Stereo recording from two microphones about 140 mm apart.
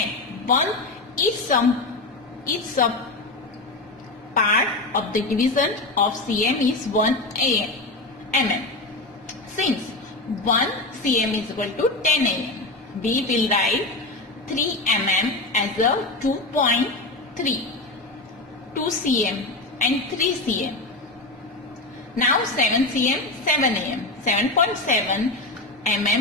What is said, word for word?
one each sum each sub part of the division of C M is one millimeter. Since one centimeter is equal to ten millimeters, we will write three millimeters as a two point three, two centimeters and three centimeters. Now seven centimeters, seven millimeters, seven point seven millimeters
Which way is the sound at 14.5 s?
70° left (ahead or behind).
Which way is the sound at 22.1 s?
80° left.